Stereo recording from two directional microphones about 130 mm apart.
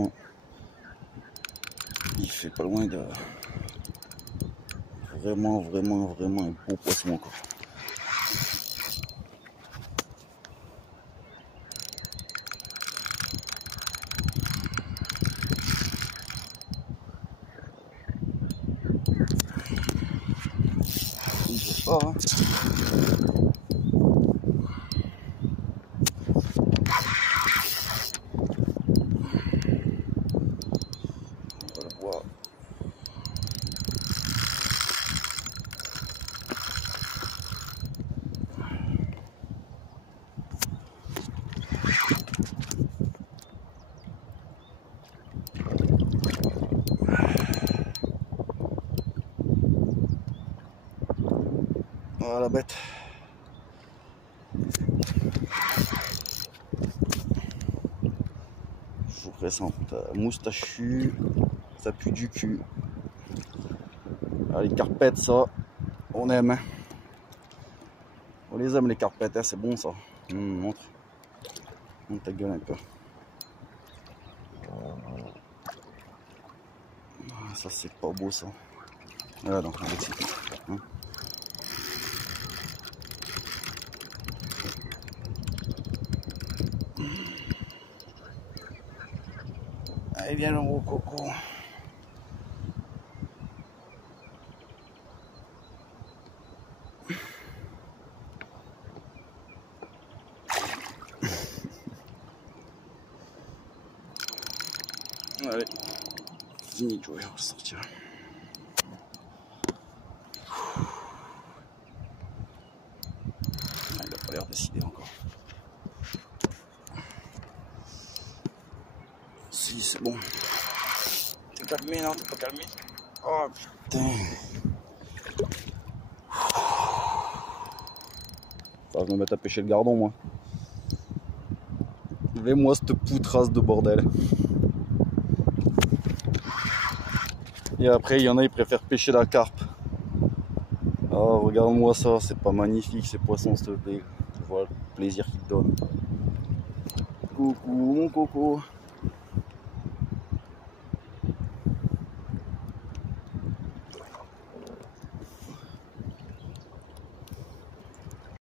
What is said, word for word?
Il fait pas loin de vraiment, vraiment, vraiment un beau poisson encore. Oh, hein. On va le voir. Oh la bête. Je vous présente moustachu, ça pue du cul. Ah, les carpettes, ça, on aime. On les aime les carpettes, hein, c'est bon ça. Mmh, montre. Montre ta gueule un peu. Ah, ça c'est pas beau ça. Ah non, avec c'est tout. Hein. Allez, viens le gros coco. Allez, fini de jouer, on va sortir. Il n'a pas l'air décidé encore. Si, c'est bon. T'es calmé, non? T'es pas calmé? Oh putain. Faut que je me mette à pêcher le gardon, moi. Levez-moi cette poutrasse de bordel. Et après, il y en a, ils préfèrent pêcher la carpe. Oh, regarde-moi ça, c'est pas magnifique ces poissons, s'il te plaît. Voilà le plaisir qu'ils te donnent. Coucou, mon coco.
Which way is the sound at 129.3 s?
10° right (ahead or behind).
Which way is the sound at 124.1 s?
90° right.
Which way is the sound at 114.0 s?
5° left (ahead or behind).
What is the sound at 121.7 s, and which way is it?
Speech, 5° right (ahead or behind).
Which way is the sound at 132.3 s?
5° left (ahead or behind).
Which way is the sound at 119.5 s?
25° right (ahead or behind).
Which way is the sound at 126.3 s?
10° right (ahead or behind).